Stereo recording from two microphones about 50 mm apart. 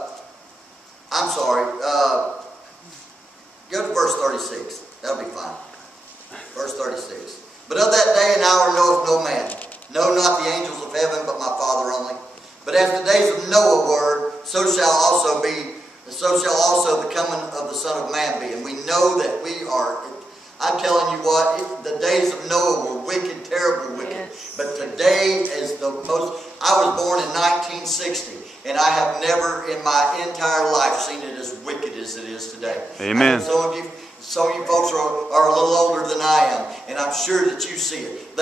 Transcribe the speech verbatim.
I'm sorry. Uh, go to verse thirty-six. That'll be fine. Verse thirty-six. But of that day and hour knoweth no man, no, not the angels of heaven, but my Father only. But as the days of Noah were, so shall also be, so shall also the coming of the Son of Man be. And we know that we are, I'm telling you what, it, the days of Noah were wicked, terribly wicked. Yes. But today is the most, I was born in nineteen sixty, and I have never in my entire life seen it as wicked as it is today. Amen. Some of you, some of you folks are, are a little older than I am, and I'm sure that you see it.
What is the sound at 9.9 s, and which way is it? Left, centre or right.
Speech, centre.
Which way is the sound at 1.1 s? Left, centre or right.
Centre.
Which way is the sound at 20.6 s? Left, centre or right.
Centre.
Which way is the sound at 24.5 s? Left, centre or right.
Centre.